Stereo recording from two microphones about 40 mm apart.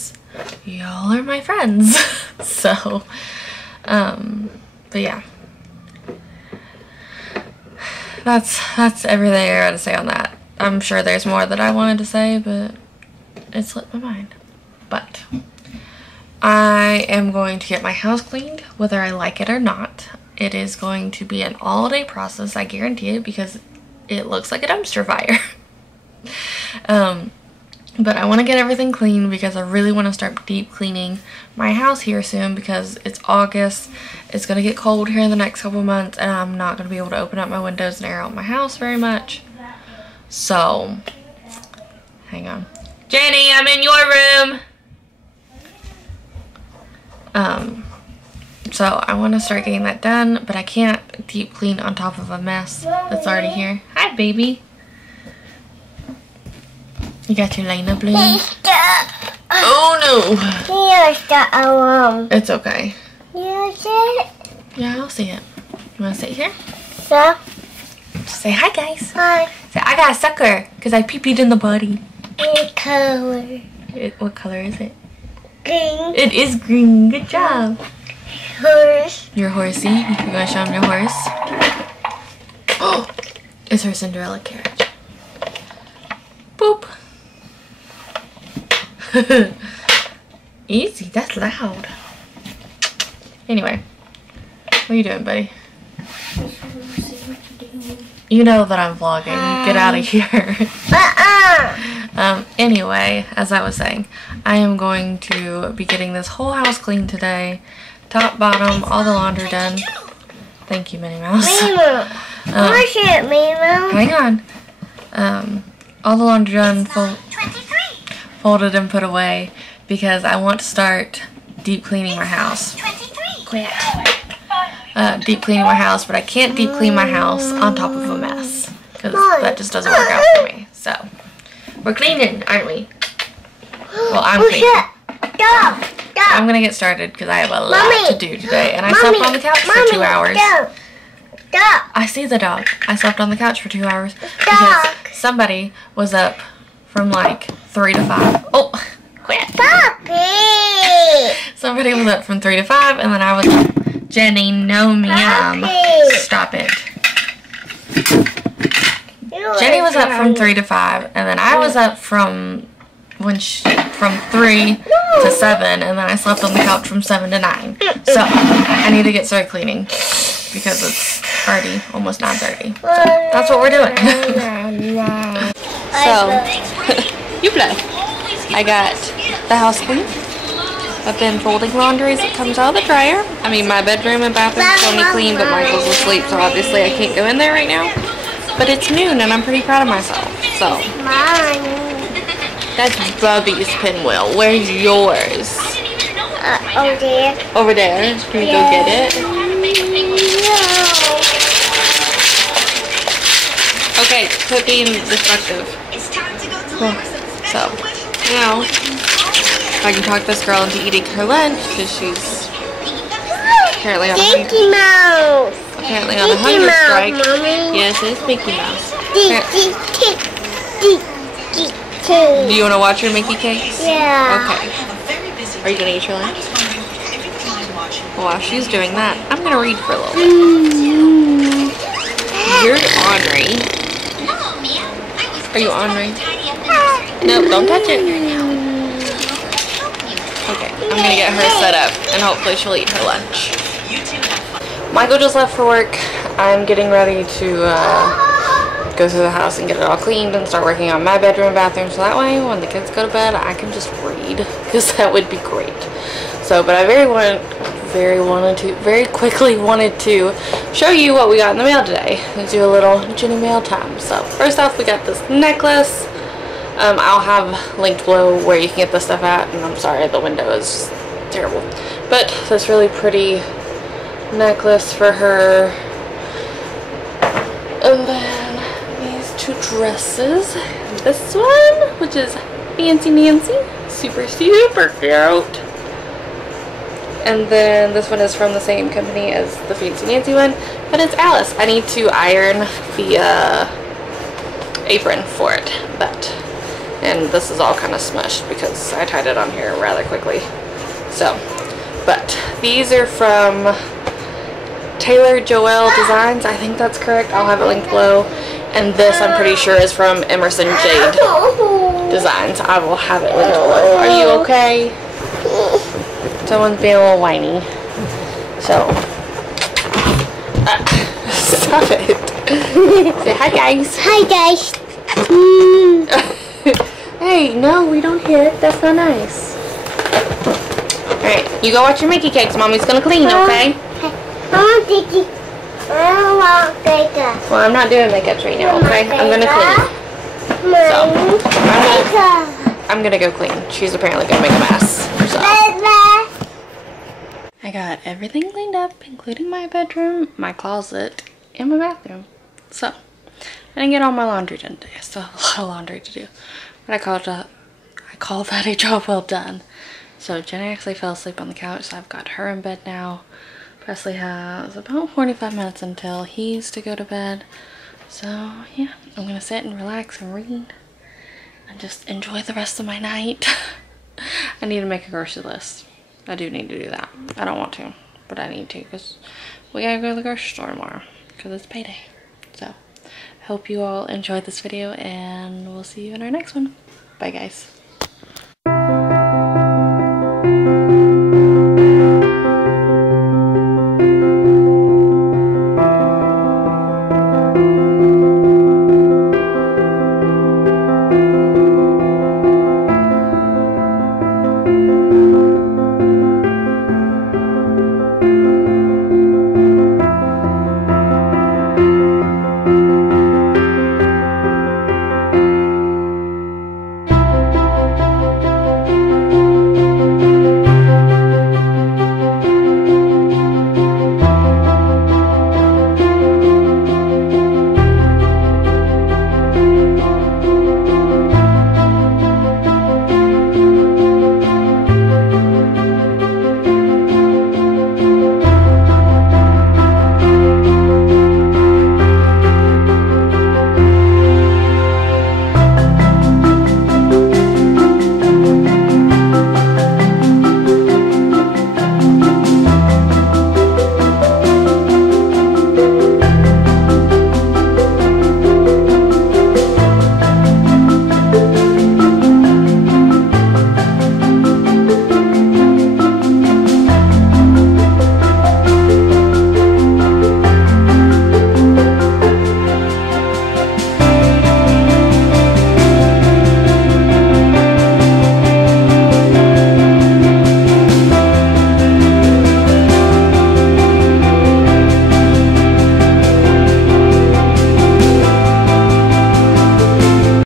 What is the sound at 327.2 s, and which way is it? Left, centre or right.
Speech, centre.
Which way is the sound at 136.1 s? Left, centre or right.
Centre.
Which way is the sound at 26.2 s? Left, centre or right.
Centre.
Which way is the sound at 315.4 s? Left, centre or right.
Centre.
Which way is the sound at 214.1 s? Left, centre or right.
Centre.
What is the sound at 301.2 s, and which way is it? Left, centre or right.
A woman's voice, centre.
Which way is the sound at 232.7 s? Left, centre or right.
Centre.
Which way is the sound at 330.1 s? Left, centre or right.
Centre.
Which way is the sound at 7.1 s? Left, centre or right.
Centre.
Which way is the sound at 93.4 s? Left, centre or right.
Centre.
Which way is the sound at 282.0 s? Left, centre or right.
Left.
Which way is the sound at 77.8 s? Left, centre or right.
Centre.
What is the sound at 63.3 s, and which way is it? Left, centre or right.
Child singing, right.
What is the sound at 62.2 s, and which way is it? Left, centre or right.
Speech, centre.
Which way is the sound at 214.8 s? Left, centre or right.
Centre.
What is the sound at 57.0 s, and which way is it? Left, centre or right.
Speech, centre.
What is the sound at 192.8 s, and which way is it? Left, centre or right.
Speech, centre.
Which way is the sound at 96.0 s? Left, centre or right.
Centre.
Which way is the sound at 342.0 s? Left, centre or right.
Right.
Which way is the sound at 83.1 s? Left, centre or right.
Centre.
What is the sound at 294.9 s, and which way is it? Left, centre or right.
A woman's voice, centre.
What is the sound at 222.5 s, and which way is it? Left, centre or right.
Speech, centre.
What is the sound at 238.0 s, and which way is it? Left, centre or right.
Speech, centre.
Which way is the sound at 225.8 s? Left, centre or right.
Centre.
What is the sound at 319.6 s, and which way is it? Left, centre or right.
Vehicle, centre.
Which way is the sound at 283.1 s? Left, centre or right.
Centre.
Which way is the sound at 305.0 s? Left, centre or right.
Centre.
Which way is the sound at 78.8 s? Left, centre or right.
Centre.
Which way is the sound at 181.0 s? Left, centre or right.
Centre.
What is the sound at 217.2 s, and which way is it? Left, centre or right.
Speech, centre.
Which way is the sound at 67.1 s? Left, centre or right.
Right.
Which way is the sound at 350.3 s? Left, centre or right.
Centre.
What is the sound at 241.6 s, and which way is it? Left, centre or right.
A woman's voice, centre.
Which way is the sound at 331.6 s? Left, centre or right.
Centre.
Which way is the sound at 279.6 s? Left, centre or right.
Centre.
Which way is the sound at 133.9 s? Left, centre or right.
Centre.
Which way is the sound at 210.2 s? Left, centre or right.
Centre.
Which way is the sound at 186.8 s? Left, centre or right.
Centre.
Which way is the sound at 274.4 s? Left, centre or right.
Centre.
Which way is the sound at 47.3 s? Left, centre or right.
Centre.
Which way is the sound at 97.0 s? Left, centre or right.
Right.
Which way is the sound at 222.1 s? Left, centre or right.
Centre.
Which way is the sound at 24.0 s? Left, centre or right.
Centre.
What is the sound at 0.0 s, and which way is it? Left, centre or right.
Speech, centre.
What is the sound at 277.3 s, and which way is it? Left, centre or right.
Music, centre.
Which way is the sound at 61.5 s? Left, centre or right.
Right.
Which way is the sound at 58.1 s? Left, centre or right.
Right.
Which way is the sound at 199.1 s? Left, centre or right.
Centre.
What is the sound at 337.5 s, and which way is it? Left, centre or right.
Speech, centre.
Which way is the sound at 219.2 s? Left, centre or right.
Right.